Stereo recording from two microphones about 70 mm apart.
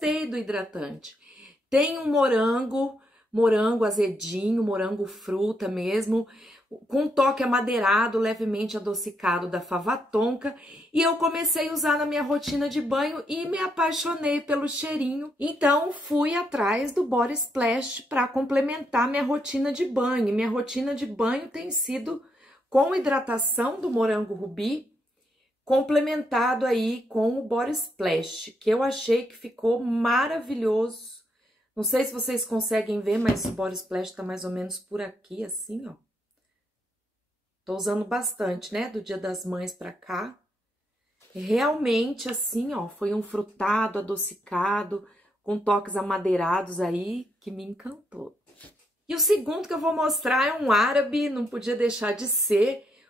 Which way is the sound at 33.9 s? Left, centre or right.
Centre.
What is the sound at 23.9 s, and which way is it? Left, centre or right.
Speech, centre.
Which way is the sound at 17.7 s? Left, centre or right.
Centre.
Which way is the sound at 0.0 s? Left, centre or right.
Centre.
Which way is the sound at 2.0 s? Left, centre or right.
Centre.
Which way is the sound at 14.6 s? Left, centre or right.
Centre.